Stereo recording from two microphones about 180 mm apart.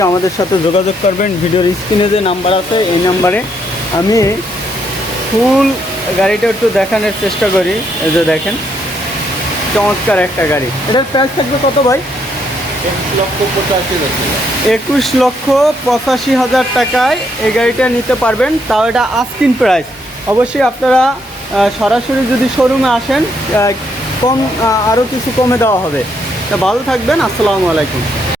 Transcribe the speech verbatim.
আমাদের সাথে যোগাযোগ করবেন। ভিডিওর স্ক্রিনে যে নাম্বার আছে এই নাম্বারে। আমি ফুল গাড়িটা একটু দেখানোর চেষ্টা করি। এই যে দেখেন, চমৎকার একটা গাড়ি। এটার প্রাইস থাকবে কত ভাই? একুশ লক্ষ পঁচাশি একুশ লক্ষ পঁচাশি হাজার টাকায় এই গাড়িটা নিতে পারবেন। তাও এটা আস্কিং প্রাইস। অবশ্যই আপনারা সরাসরি যদি শোরুমে আসেন কম, আরও কিছু কমে দেওয়া হবে। তা ভালো থাকবেন। আসসালামু আলাইকুম।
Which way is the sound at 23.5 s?
15° left (ahead or behind).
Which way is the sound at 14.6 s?
Centre (ahead or behind).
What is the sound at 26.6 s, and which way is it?
Speech, centre (ahead or behind).